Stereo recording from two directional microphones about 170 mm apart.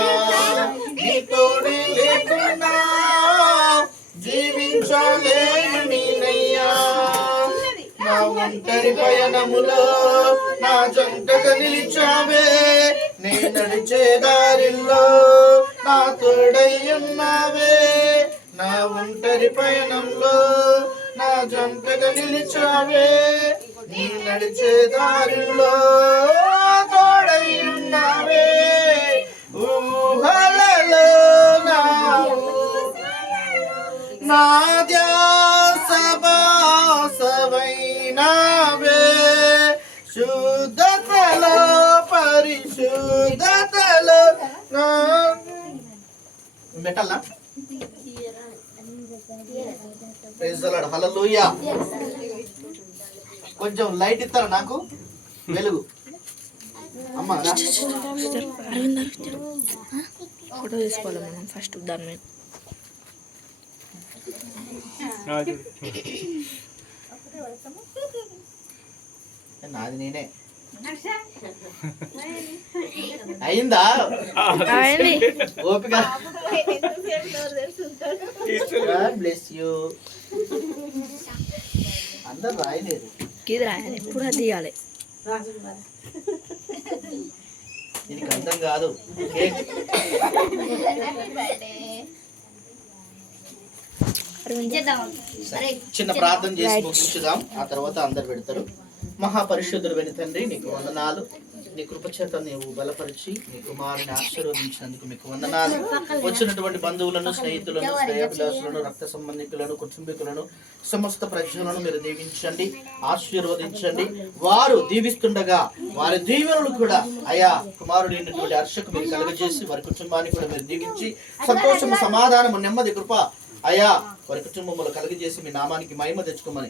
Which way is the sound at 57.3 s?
25° right (ahead or behind).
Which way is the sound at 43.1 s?
15° left (ahead or behind).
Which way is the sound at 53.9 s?
20° right (ahead or behind).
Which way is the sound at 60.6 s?
20° right (ahead or behind).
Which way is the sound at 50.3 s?
5° left (ahead or behind).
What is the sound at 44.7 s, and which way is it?
Female singing, 20° left (ahead or behind).